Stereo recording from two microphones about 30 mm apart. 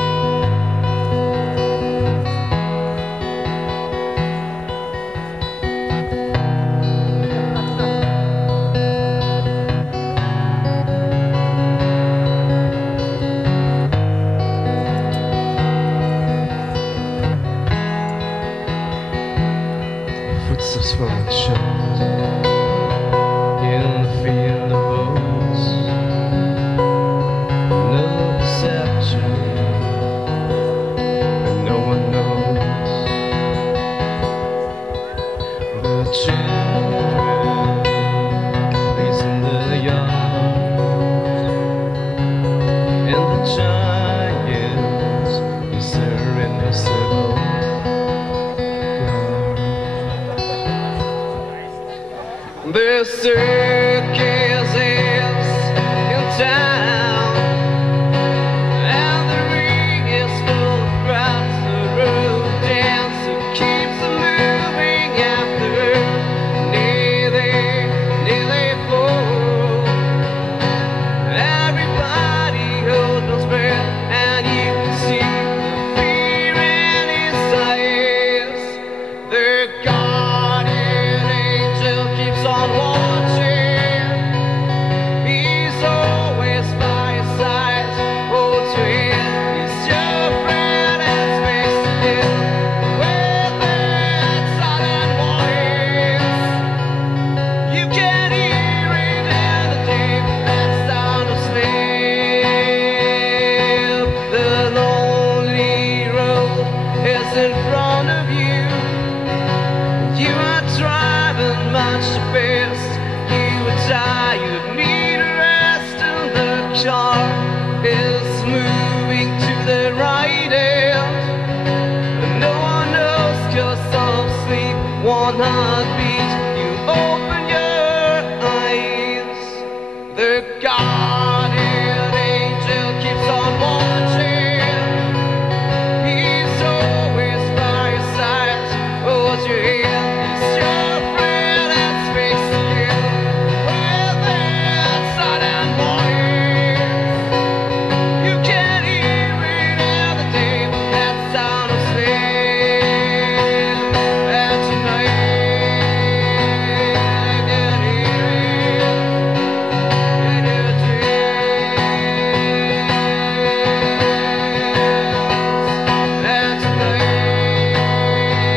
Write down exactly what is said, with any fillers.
Footsteps falling short in the field of boats. No perception, and no one knows. The children plays in the yard, and the giants is there in his circle. The circus is in town, and the ring is full of crowds. The road dancer keeps moving after nearly, nearly full. Everybody holds their breath, and you can see the fear in his eyes. The guardian angel keeps on watching. He's always by your side. Hold your hand, he's your friend and space to live with that silent voice. You can hear it in the deep, that sound of sleep. The lonely road is in front of you. You are driving much too fast. You are tired, need a rest, and the car is moving to the right end. And no one knows 'cause of sleep. One heartbeat, you open your eyes. The guardian angel keeps on watching. He's always by your side. Hold your hand, he's your friend and space to you with that silent voice. You can hear it in the deep, that sound of sleep. And tonight you can hear it in your dreams. And tonight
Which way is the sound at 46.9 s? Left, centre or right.
Left.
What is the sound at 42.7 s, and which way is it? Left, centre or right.
Music, left.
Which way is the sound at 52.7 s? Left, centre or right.
Left.